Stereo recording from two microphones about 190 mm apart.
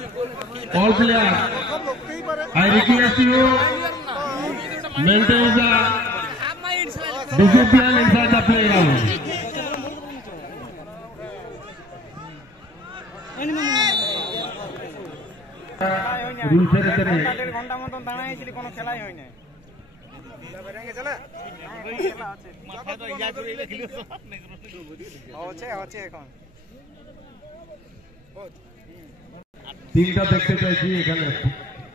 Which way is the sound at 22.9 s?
35° right (ahead or behind).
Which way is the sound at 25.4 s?
15° right (ahead or behind).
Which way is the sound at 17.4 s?
10° left (ahead or behind).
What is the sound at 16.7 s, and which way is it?
A man's voice, 25° left (ahead or behind).